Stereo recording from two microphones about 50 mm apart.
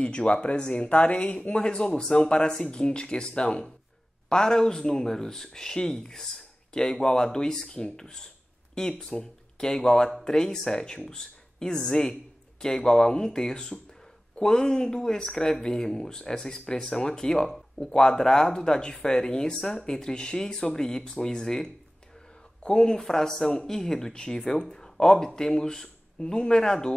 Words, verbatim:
vídeo apresentarei uma resolução para a seguinte questão. Para os números x, que é igual a dois quintos, y, que é igual a três sétimos, e z, que é igual a um terço, quando escrevemos essa expressão aqui, ó, o quadrado da diferença entre x sobre y e z, como fração irredutível, obtemos numerador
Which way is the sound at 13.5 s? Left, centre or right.
Centre.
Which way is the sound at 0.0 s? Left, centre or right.
Left.